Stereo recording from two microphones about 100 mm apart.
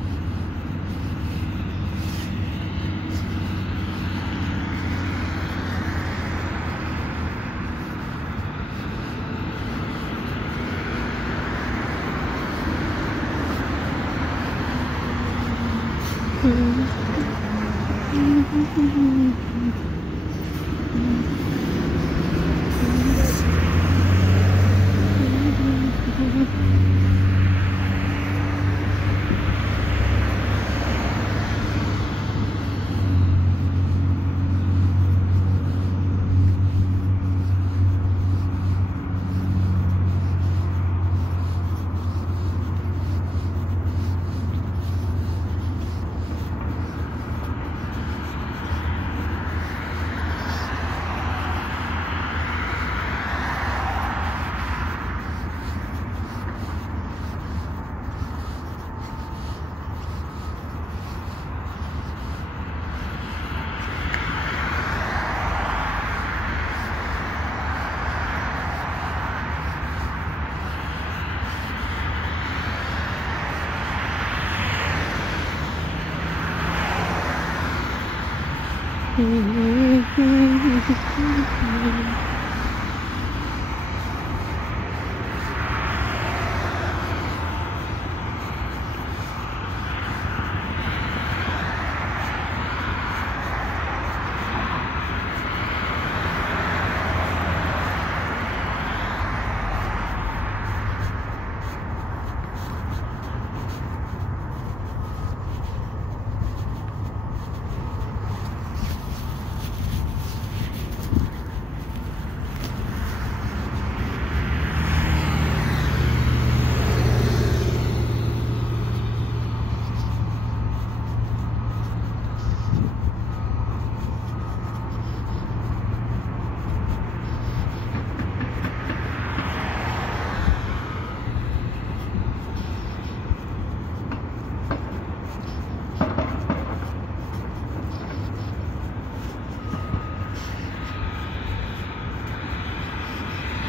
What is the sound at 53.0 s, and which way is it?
Vehicle, 5° left (ahead or behind).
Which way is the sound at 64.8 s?
Centre (ahead or behind).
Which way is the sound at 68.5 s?
10° right (ahead or behind).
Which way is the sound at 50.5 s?
Centre (ahead or behind).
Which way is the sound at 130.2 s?
Centre (ahead or behind).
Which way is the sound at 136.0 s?
35° left (ahead or behind).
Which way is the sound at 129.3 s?
15° right (ahead or behind).